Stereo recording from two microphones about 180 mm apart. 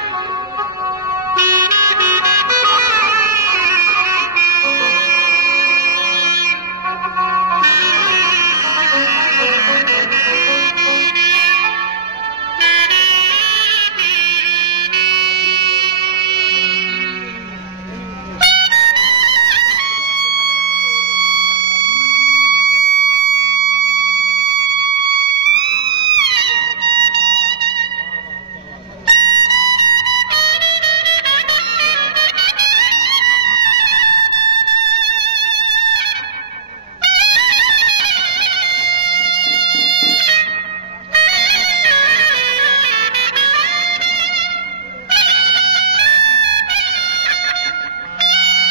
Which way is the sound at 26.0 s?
25° right (ahead or behind).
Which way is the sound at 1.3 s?
15° right (ahead or behind).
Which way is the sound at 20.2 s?
65° right (ahead or behind).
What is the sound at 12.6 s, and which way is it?
Music, 30° right (ahead or behind).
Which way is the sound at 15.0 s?
65° right (ahead or behind).